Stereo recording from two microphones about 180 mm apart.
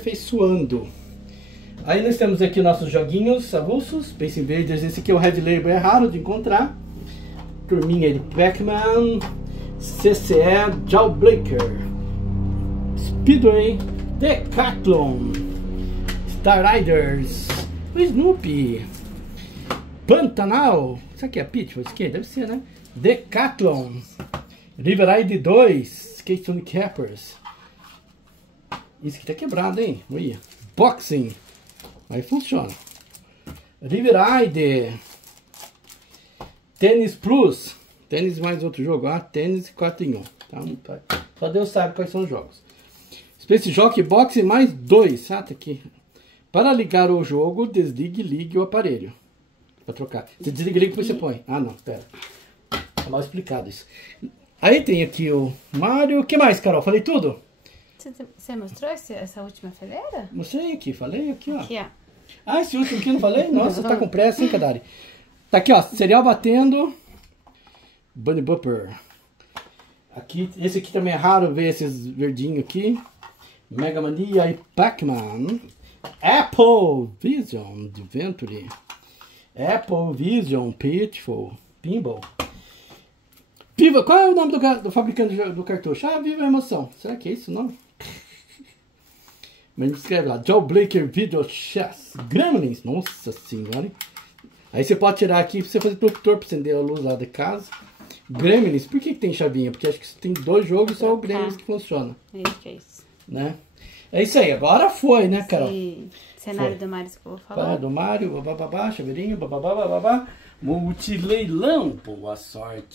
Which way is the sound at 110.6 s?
10° right (ahead or behind).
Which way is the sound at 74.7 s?
55° right (ahead or behind).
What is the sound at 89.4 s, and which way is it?
Speech, 60° right (ahead or behind).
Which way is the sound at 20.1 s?
60° right (ahead or behind).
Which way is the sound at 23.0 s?
65° right (ahead or behind).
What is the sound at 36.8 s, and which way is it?
Speech, 55° right (ahead or behind).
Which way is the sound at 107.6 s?
50° right (ahead or behind).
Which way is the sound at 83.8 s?
50° right (ahead or behind).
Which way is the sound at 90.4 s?
65° right (ahead or behind).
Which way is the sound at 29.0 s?
55° right (ahead or behind).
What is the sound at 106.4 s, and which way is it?
A woman's voice, 5° left (ahead or behind).